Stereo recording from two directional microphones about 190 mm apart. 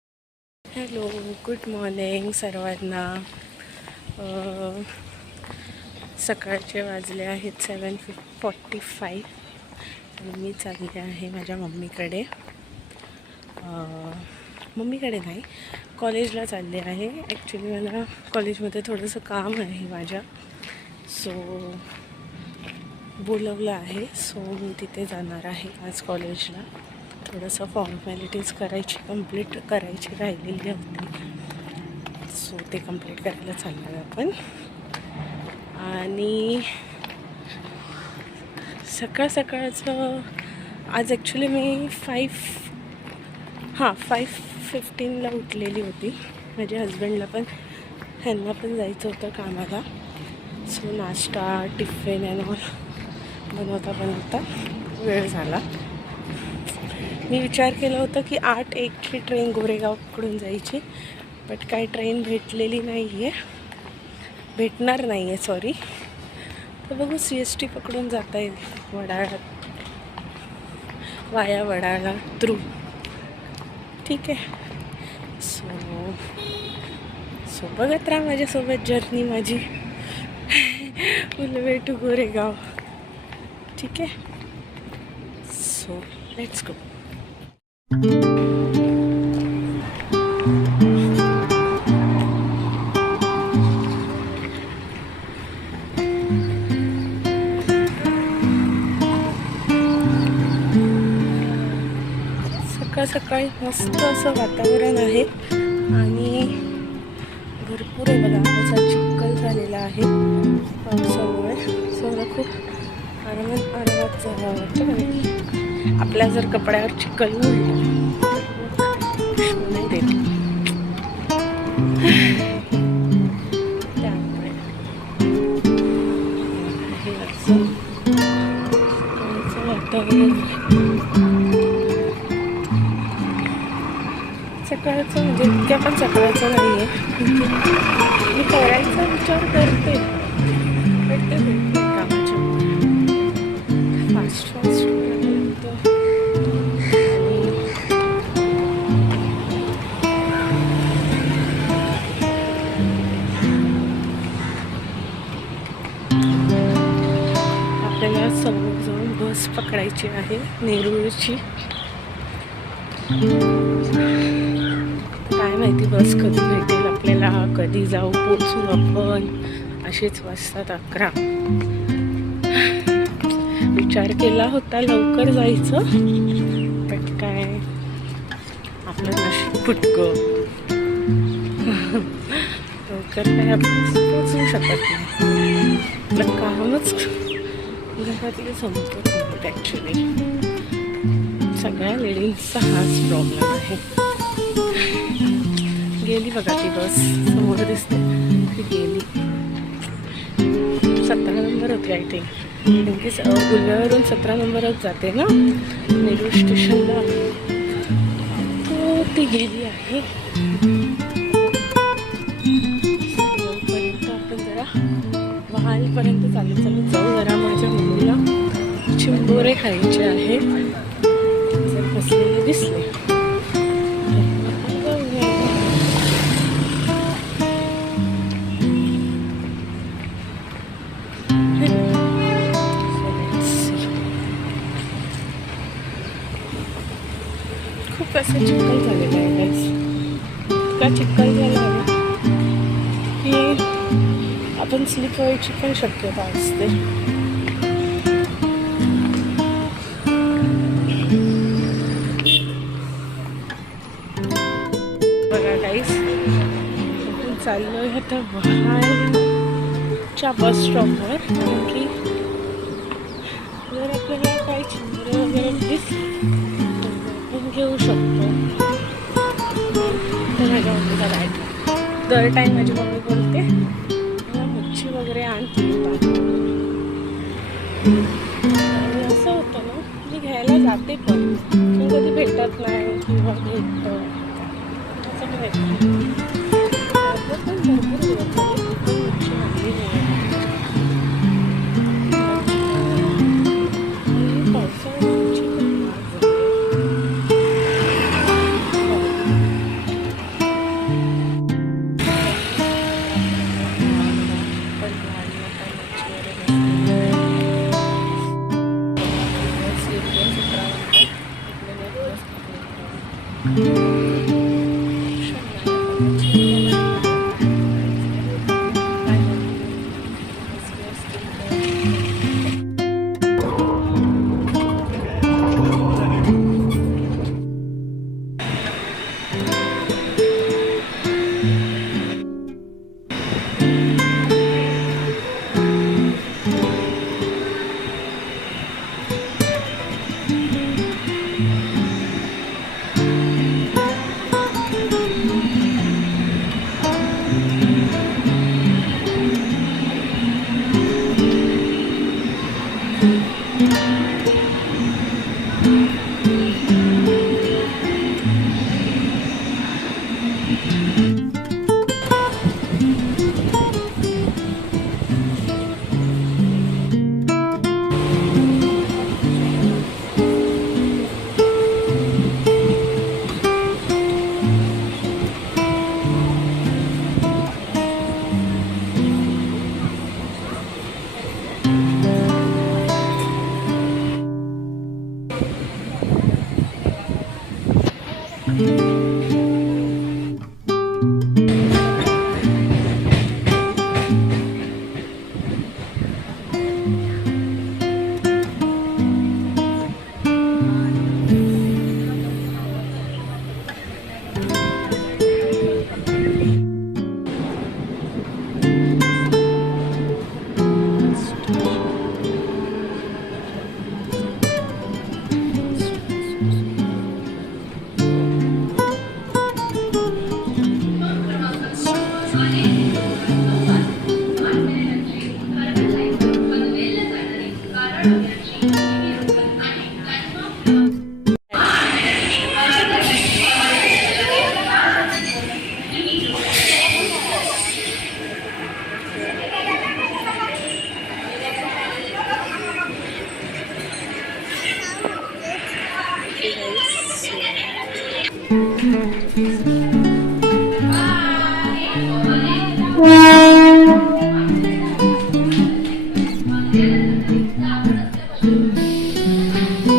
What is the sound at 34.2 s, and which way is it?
Speech, centre (ahead or behind).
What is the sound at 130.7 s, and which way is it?
Music, centre (ahead or behind).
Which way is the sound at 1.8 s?
Centre (ahead or behind).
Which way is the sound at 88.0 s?
Centre (ahead or behind).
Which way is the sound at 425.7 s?
Centre (ahead or behind).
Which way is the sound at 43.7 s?
Centre (ahead or behind).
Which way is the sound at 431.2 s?
Centre (ahead or behind).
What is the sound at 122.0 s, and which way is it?
Music, 15° right (ahead or behind).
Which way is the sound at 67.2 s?
Centre (ahead or behind).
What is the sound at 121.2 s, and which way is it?
Music, centre (ahead or behind).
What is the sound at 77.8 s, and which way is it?
Speech, centre (ahead or behind).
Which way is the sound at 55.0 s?
5° left (ahead or behind).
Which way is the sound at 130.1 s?
Centre (ahead or behind).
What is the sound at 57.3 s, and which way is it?
Speech, centre (ahead or behind).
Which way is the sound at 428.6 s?
Centre (ahead or behind).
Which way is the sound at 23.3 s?
5° left (ahead or behind).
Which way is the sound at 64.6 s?
Centre (ahead or behind).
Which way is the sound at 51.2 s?
5° right (ahead or behind).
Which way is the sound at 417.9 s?
Centre (ahead or behind).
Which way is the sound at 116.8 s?
20° right (ahead or behind).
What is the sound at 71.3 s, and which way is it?
Speech, centre (ahead or behind).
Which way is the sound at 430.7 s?
Centre (ahead or behind).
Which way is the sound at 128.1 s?
Centre (ahead or behind).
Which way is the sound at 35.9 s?
5° right (ahead or behind).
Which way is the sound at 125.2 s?
Centre (ahead or behind).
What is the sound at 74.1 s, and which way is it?
Speech, 5° right (ahead or behind).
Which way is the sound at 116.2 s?
Centre (ahead or behind).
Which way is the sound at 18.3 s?
10° right (ahead or behind).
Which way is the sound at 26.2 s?
5° right (ahead or behind).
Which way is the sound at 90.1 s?
Centre (ahead or behind).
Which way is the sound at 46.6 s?
5° left (ahead or behind).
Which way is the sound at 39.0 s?
Centre (ahead or behind).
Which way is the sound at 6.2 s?
Centre (ahead or behind).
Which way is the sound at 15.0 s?
5° left (ahead or behind).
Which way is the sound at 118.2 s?
Centre (ahead or behind).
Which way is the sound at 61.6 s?
Centre (ahead or behind).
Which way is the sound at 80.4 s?
Centre (ahead or behind).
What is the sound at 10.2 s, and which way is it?
Speech, 5° left (ahead or behind).